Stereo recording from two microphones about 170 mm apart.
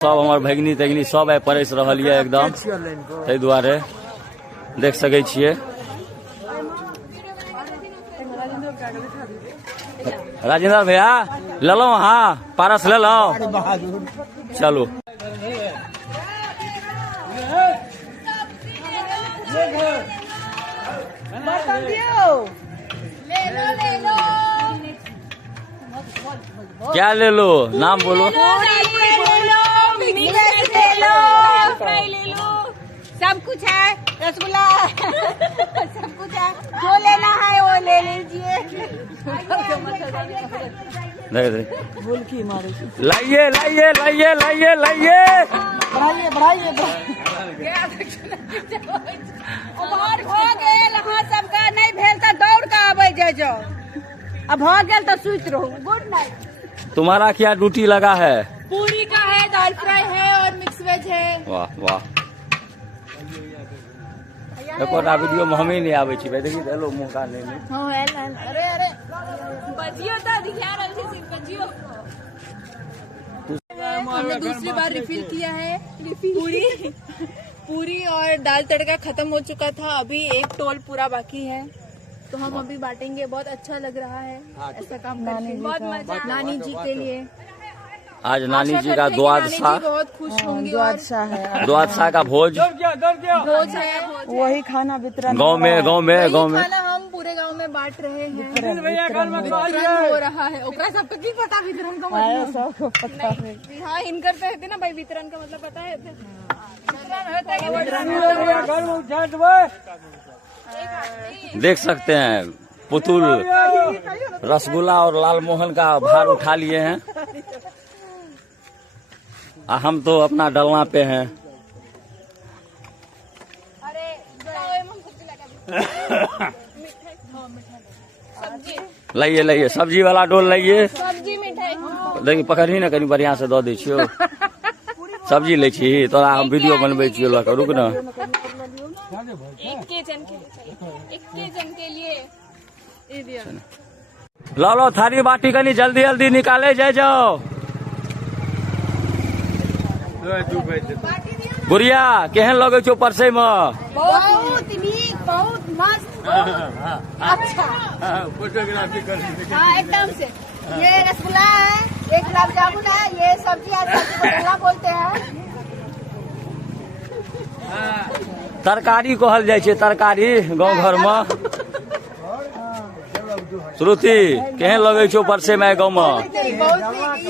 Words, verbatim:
सब हमार भगिनी तगिनी सब आइ परस रहल ये एकदम ताहि दुआरे देख सकै छियै। राजेंद्र भैया ले लो हाँ पारस ले लो चलो क्या ले लो नाम बोलो सब कुछ है रसगुल्ला सब कुछ है जो लेना है वो ले लीजिए। लाइए लाइए लाइए लाइए लाइए बढ़ाइए बढ़ाइए सबका नहीं भेल तो दौड़ के आबे जाओ अब भ गेल तो सुत रहो। Good night. तुम्हारा क्या ड्यूटी लगा है? पूरी का है दाल फ्राई है और मिक्स वेज है। वाह वाह देखो ना वीडियो में हमें नहीं आवे छी भाई देखी हेलो मुंह का नहीं हां हेलो अरे अरे बजियो तो दिखा रहल छी सिर्फ बजियो। हमने दूसरी बार रिफिल किया है पूरी पूरी और दाल तड़का खत्म हो चुका था अभी एक टोल पूरा बाकी है तो हम अभी बांटेंगे। बहुत अच्छा लग रहा है ऐसा काम करने में बहुत मजा नानी जी के लिए। आज नानी जी का द्वादशा बहुत खुश होंगे द्वादशा है द्वादशा का भोज भोज है वही खाना वितरण गांव में गांव में गांव में खाना हम पूरे गांव में बांट रहे हैं वितरण हो रहा है ओकरा सबको की पता वितरण का मतलब सबको पता है हाँ इनकर पे है ना भाई वितरण का मतलब पता है देख सकते हैं पुतुल रसगुल्ला और लाल मोहन का भार उठा लिए हैं आ हम तो अपना डलना पे हैं। लाइए लाइए सब्जी वाला डोल लाइए सब्जी मिठाई देखिए पकड़ी ना कहीं बढ़िया से दो दी छियो सब्जी ले छी तोरा हम वीडियो बनबे छियो ल रुक ना एक के जन के एक के जन के लिए ए दिया लो लो थाली बाटी कनी जल्दी जल्दी निकाले जाए जाओ। गुड़िया केहन लगे छो परसे में? बहुत नीक बहुत मस्त अच्छा फोटोग्राफी कर एकदम से। ये रसगुल्ला है एक गुलाब जामुन है ये सब्जी रसगुल्ला बोलते हैं तरकारी कहल जाए छे तरकारी गाँव घर में। श्रुति केहन लगे छो परसे में गाँव में?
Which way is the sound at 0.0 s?
5° right (ahead or behind).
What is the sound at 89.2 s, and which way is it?
Speech, centre (ahead or behind).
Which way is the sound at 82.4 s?
15° left (ahead or behind).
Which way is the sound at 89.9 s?
20° left (ahead or behind).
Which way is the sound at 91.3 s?
10° right (ahead or behind).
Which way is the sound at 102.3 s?
25° left (ahead or behind).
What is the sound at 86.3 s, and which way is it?
A man's voice, 20° left (ahead or behind).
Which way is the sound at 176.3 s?
20° left (ahead or behind).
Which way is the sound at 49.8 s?
25° left (ahead or behind).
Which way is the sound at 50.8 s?
25° left (ahead or behind).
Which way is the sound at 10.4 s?
10° right (ahead or behind).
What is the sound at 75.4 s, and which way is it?
Speech, 20° left (ahead or behind).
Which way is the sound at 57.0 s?
5° right (ahead or behind).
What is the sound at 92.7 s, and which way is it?
Speech, 10° right (ahead or behind).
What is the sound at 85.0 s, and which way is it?
A man's voice, 10° left (ahead or behind).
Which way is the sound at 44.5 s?
10° left (ahead or behind).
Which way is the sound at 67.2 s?
10° left (ahead or behind).